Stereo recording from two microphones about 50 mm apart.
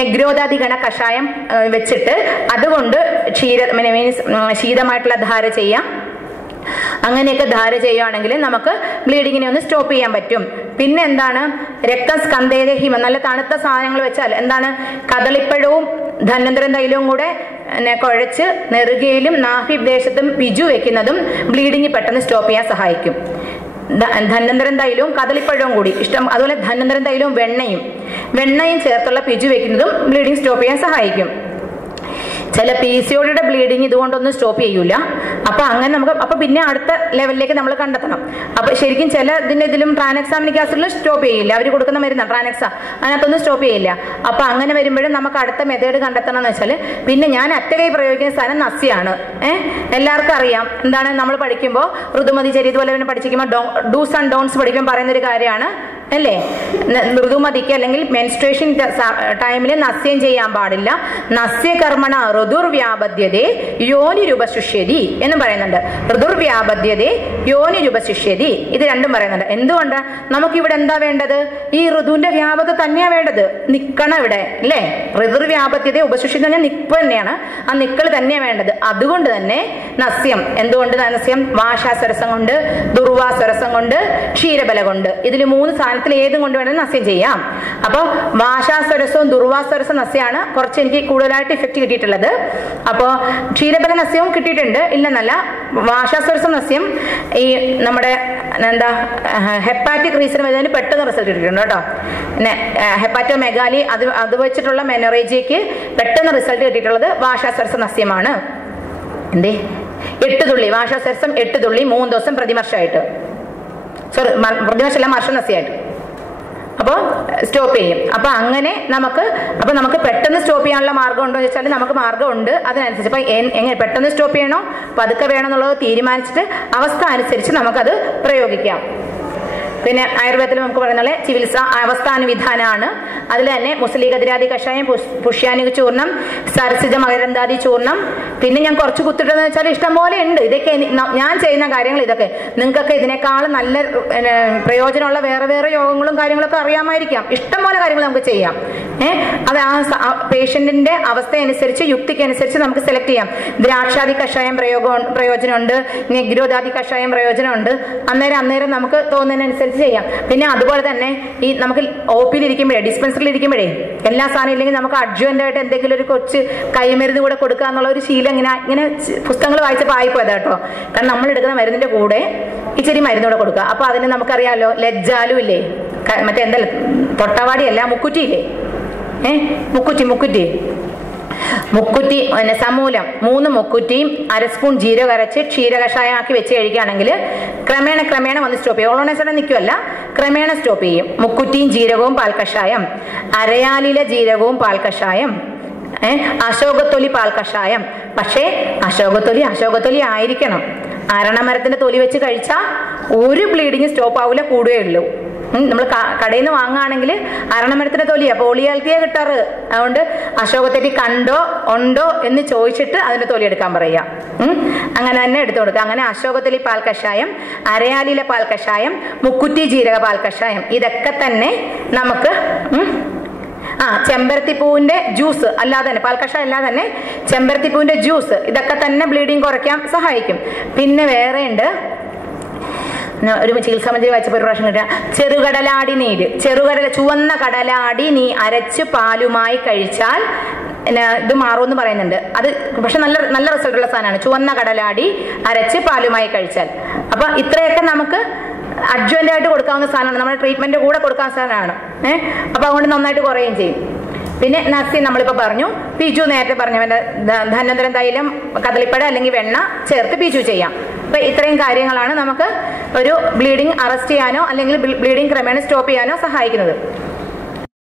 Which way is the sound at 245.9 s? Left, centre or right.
Left.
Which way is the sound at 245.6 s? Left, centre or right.
Left.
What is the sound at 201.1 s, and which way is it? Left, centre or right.
A woman's voice, left.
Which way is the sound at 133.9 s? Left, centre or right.
Left.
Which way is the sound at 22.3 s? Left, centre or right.
Left.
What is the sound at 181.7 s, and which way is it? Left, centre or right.
A woman's voice, left.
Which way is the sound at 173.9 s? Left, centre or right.
Left.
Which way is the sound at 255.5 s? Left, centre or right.
Left.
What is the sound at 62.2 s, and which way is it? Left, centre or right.
A woman's voice, left.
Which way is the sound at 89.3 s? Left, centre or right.
Left.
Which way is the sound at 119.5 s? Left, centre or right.
Left.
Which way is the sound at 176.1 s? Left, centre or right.
Left.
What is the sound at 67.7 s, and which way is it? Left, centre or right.
A woman's voice, left.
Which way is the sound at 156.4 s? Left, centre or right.
Left.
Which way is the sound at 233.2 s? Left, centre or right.
Left.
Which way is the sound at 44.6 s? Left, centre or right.
Left.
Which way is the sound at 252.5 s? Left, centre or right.
Centre.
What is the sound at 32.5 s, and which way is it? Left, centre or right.
A woman's voice, left.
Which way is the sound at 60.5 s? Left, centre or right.
Left.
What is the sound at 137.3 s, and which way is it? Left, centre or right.
A woman's voice, left.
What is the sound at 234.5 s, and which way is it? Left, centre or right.
A woman's voice, left.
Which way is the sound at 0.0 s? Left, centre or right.
Left.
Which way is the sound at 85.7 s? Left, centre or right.
Left.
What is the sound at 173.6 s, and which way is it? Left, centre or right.
Speech, left.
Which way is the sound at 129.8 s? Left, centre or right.
Left.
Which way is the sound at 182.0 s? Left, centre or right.
Left.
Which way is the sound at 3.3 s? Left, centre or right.
Left.